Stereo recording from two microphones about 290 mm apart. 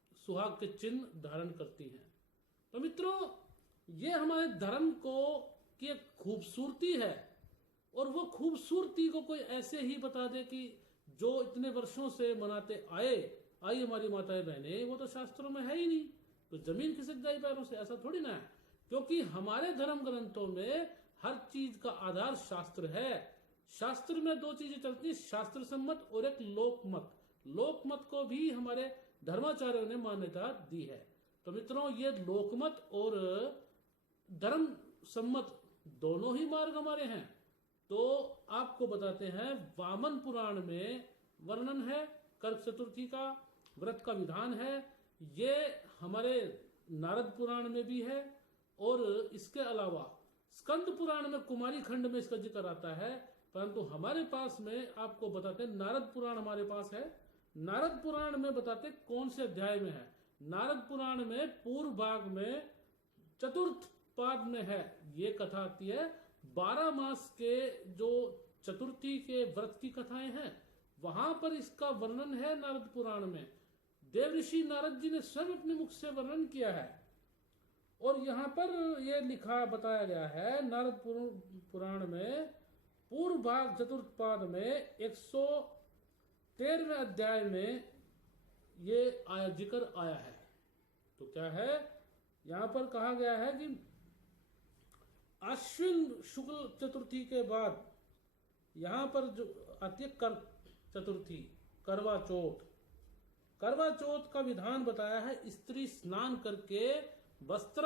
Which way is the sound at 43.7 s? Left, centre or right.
Left.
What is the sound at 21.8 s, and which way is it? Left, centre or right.
Speech, left.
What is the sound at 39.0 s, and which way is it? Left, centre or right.
Speech, left.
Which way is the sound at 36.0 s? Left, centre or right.
Left.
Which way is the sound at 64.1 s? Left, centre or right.
Left.